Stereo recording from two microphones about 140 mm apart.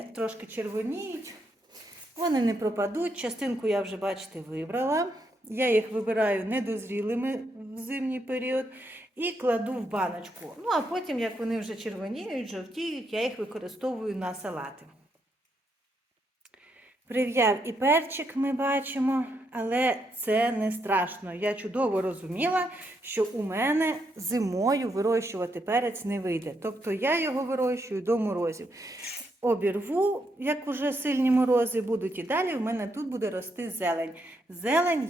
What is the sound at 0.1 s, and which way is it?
A woman's voice, 10° right (ahead or behind).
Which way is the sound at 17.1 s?
15° right (ahead or behind).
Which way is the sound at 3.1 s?
5° right (ahead or behind).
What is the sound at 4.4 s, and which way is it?
Speech, 15° right (ahead or behind).